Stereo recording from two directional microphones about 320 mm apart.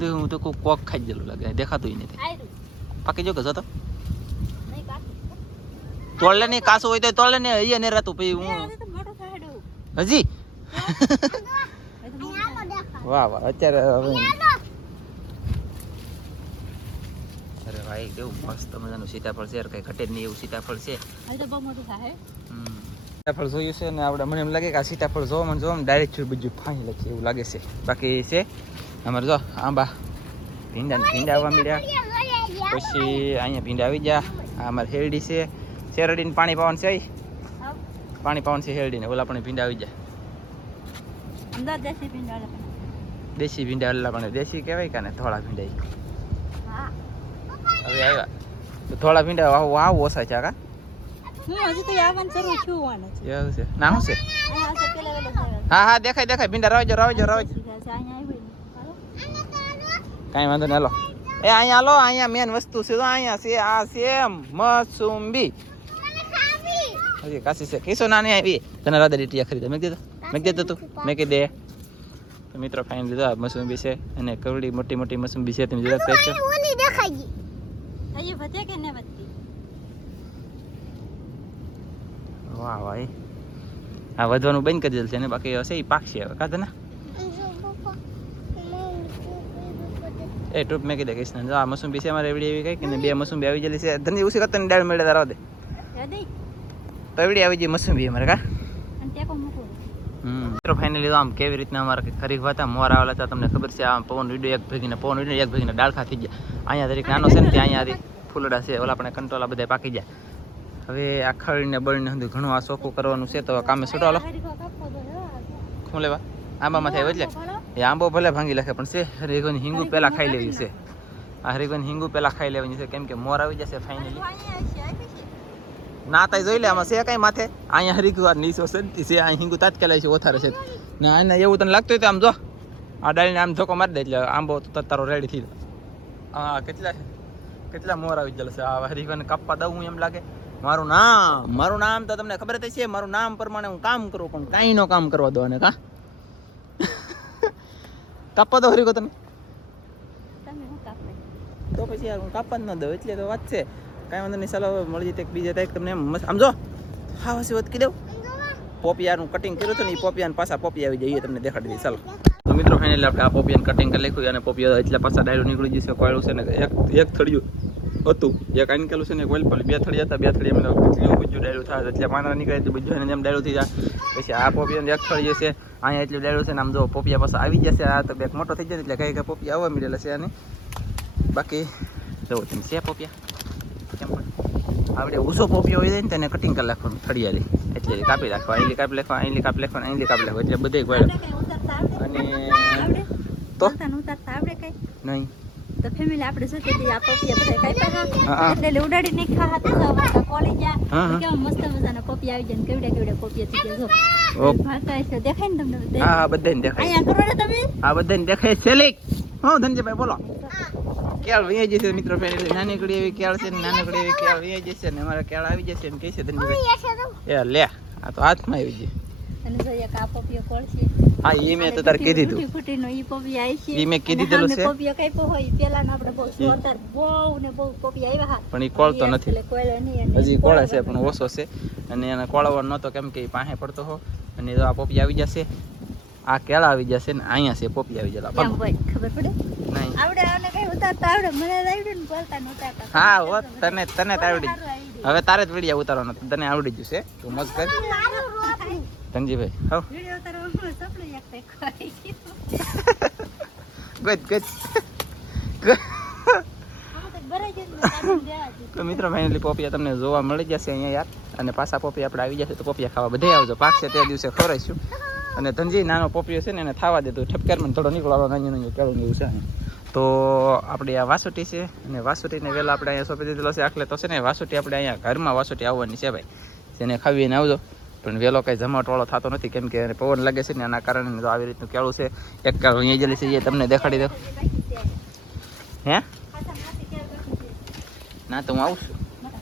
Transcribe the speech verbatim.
હું તો કોઈ કોક ખાઈ ગયેલું લાગે, દેખાતું નથી. પાકી જો કશો તો તોડલે નહીં, કાસો હોય તો તોડલે ને અહીંયા ને રાતું પછી હું હજી વાહ વાહ. અત્યારે હવે અરે ભાઈ કેવું મસ્ત મજાનું સીતાફળ છે, કઈ ઘટે નહીં એવું સીતાફળ છે. સીતાફળ જોયું છે ને આપણે, મને એમ લાગે કે આ સીતાફળ જોવા મને જોવા ડાયરેક્ટ બીજું ફાઈ લખે એવું લાગે છે. બાકી છે અમારે જો આંબા ભીંડા ભીંડા આવવા મળ્યા, પછી અહીંયા ભીંડા આવી ગયા. આ અમારે હેરડી છે, શેરડીને પાણી પાવાનું છે, પાણી પાવાનું છે હેરડીને. ઓલા પણ ભીંડા આવી જાય, દેશી ભીંડા ઓલા પણ દેશી કહેવાય કે ને થોડા ભીંડા હવે આવ્યા. તો થોડા ભીંડા આવું આવું ઓછા છે કા નામ છે. હા હા દેખાય દેખાય ભીંડા રાવજો રાવજો રાવજો કાંઈ વાંધો નહીં. હાલો એ અહીંયા હાલો, અહીંયા મેન વસ્તુ છે અહીંયા છે, આ છે મસુંબી હજી કાશી છે. કીસો નાની આવી તને રાધા ડીટીયા ખરીદે મેં કીધું મેં કીધું તું મેં કીધે તો મિત્રો ફાઇન લીધો. મસુંબી છે અને કવડી મોટી મોટી મસુંબી છે, તમે જોયા છે. વાહ ભાઈ આ વધવાનું બંધ કરી દેલ છે ને, બાકી હશે એ પાકશે હવે કાઢે ને. એ ટૂપ મેં કીધે કહીશ ને જો આ મસુંબી છે અમારે એવડી એવી કઈ કે બે મસુંબી આવી ગયેલી છે. ધંધી ઉસી કરતા ડાળ મેળે તારા દે તો એવડી આવી ગઈ મસુંબી અમારે કા. હમ મિત્રો ફાઇનલી આમ કેવી રીતના અમારે ખરીફ હતા મોર આવેલા હતા તમને ખબર છે. આમ પવન વિડીયો એક ભેગીને પવન વિડીયો એક ભેગીને ડાળખા થઈ ગયા. અહીંયા દરેક નાનો છે ને ત્યાં અહીંયા ફૂલડા છે, ઓલા આપણે કંટોલા બધા પાકી જાય. હવે આ ખડીને બળીને સુધી ઘણું આ ચોખ્ખું કરવાનું છે, તો કામે છૂટો. હાલો શું લેવા આંબામાં થાય એટલે એ આંબો ભલે ભાંગી લખે પણ છે હરીગોની હિંગુ પહેલાં ખાઈ લેવી છે. આ હરીગોની હિંગુ પહેલાં ખાઈ લેવાની છે, કેમ કે મોર આવી જશે ફાઇનલી. ના તાઈ જોઈ લે આમાં છે કઈ માથે. અહીંયા હરીગુ આ નીચો છે છે, આ હિંગુ તાત્કાલિક છે ઓથારે છે ને. આને એવું તને લાગતું હોય તો આમ જો આ ડાળીને આમ ધોકો મારી દે એટલે આંબો તો તારો રેડી થઈ જાય. હા કેટલા કેટલા મોર આવી ગયેલા છે. આ હરીગોને કાપવા દઉં એમ લાગે. મારું નામ મારું નામ તો તમને ખબર જ છે, મારું નામ પ્રમાણે હું કામ કરું પણ કાંઈ નો કામ કરવા દો. અને કા કાપવા દો હરીગો તમે તો પછી યાર હું કાપવા જ ન દઉં એટલે તો વાત છે. કાંઈ વાંધો નહીં, ચાલો મળી જઈએ બીજા તારીખ તમને મસ્ત આમ જો હા હસી વાત કીધું પોપિયાનું કટિંગ કર્યું હતું ને એ પોપિયાને પાછા પોપિયા આવી જાય તમને દેખાડી દઈએ. ચાલો તો મિત્રો ફાઇનલી આપણે આ પોપિયાને કટિંગ કરી લખ્યું અને પોપિયા એટલે પાછા ડાયરો નીકળી જશે. કોયલું છે ને એક એક થળિયું હતું, એક આનકેલું છે ને કોઈલ પર બે થળી હતા. બે થળી મને કેટલું બીજું ડાયરું થાય એટલે પાંદડા નીકળે એટલે બીજું એને જેમ ડાયરું થઈ જાય. પછી આ પોપિયાને એક થળી છે, અહીંયા એટલું ડાયરું છે ને આમ જો પોપિયા પાછા આવી જશે. આ તો બેગ મોટો થઈ જાય એટલે કઈ કઈ પોપિયા આવવા મળેલા છે. અને બાકી જવો તમે છે પોપિયા કેમ પણ આપણે ઊંચો પોપિયો હોય જાય ને તેને કટિંગ કરી નાખવાનું થળિયાલી એટલે કાપી રાખવા. અહીંલી કાપી નાખવા, અહીંલી કાપી નાખવા, અહીંલી કાપી નાખવા એટલે બધે ગોળ. અને તો નહીં તો ફેમિલી આપણે શું કહેતી આ પોપિયા બધા કાપ્યા એટલે ઉડાડી નહીં ખાતા કોલી જા કેવા મસ્ત મજાના પોપિયા આવી જાય કેવડા કેવડા પોપિયા થઈ ગયા. જો ભાકાય છે દેખાય ને તમને? હા બધાને દેખાય. અહીંયા કરો ને તમે આ બધાને દેખાય છે. લેક હો ધનજીભાઈ બોલો. કેળ વી જશે મિત્રો ફેમિલી, નાની કડી એવી કેળ છે ને નાની કડી એવી કેળ વી જશે ને અમારે કેળ આવી જશે ને કહે છે ધનજીભાઈ એ લે આ તો હાથમાં આવી જાય. અને જો એક આ પોપિયો કોળ છે. હા ઈ મે તો તાર કીધી તું ફૂટીનો ઈ પોપિયા આવી છે. ઈ મે કીધી દેલું છે પોપિયો કાપ્યો હોય પેલા ના આપણે બહુ જોરદાર બહુ ને બહુ પોપિયા આવ્યા હતા પણ ઈ કોળ તો નથી એટલે કોળ નહીં હજી કોળા છે પણ ઓછો છે અને એને કોળવર નતો કેમ કે ઈ પાસે પડતો હો. અને જો આ પોપિયા આવી જશે, આ કેળા આવી જશે ને અહીંયા છે પોપિયા આવી જલા. કેમ ભાઈ ખબર પડે નહીં આવડે આને કઈ ઉતારતા આવડે મને આવડે ને બોલતા ન ઉતારતા. હા હો તને તને તો આવડી હવે તારે જ વિડિયો ઉતારવાનો તને આવડી જશે તું મજ કર ધનજીભાઈ. હો વિડિયો ઉતારવાનો સપનું એક તે કોઈ ગુડ ગુડ તો મિત્રો ફાઇનલી પોપિયા તમને જોવા મળી જશે અહીંયા યાર. અને પાછા પોપિયા આપણે આવી જશે તો પોપિયા ખાવા બધે આવજો. પાકશે તે દિવસે ખવડાવીશું. અને ધનજી નાનો પોપિયો છે ને એને થવા દેતો ઠપકારમાં થોડો નીકળવાનો નાનું નાનું કેળું એવું છે. તો આપણી આ વાસોટી છે અને વાસોટીને વહેલા આપણે અહીંયા સોંપી દીધેલો છે આખલે તો છે ને વાસોટી આપણે અહીંયા ઘરમાં વાસોટી આવવાની છે ભાઈ, જેને ખાવીને આવજો. પણ વહેલો કંઈ જમાટવાળો થતો નથી કેમ કે એને પવન લાગે છે ને એના કારણે તો આવી રીતનું કેળું છે. એક કેળું અહીંયા જેલી છે એ તમને દેખાડી દઉં. હે ના તો હું આવું છું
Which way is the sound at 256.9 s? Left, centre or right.
Centre.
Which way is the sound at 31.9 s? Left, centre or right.
Left.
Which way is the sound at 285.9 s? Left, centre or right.
Centre.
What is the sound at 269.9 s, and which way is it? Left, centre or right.
Speech, centre.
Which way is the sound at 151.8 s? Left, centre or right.
Centre.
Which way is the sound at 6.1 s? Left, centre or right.
Centre.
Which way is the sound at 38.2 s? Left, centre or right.
Centre.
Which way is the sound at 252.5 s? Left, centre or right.
Centre.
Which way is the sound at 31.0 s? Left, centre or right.
Left.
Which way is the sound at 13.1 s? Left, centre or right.
Centre.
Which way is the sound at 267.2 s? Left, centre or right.
Centre.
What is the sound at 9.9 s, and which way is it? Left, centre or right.
Speech, centre.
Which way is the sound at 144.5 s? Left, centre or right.
Centre.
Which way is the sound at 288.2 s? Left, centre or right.
Centre.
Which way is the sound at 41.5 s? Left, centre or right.
Centre.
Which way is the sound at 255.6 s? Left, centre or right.
Centre.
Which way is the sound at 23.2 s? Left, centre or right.
Centre.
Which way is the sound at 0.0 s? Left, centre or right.
Centre.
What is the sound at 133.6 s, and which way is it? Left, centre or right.
Speech, centre.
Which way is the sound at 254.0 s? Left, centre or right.
Centre.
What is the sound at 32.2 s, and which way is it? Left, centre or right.
A child's voice, centre.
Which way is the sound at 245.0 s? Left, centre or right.
Centre.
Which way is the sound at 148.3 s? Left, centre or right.
Centre.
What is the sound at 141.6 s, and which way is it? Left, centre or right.
Speech, centre.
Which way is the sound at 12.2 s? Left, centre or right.
Centre.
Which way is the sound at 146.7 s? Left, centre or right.
Centre.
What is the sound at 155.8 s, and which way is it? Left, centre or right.
Speech, centre.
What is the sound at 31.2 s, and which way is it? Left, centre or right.
Speech, centre.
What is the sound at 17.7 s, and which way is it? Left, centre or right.
Speech, centre.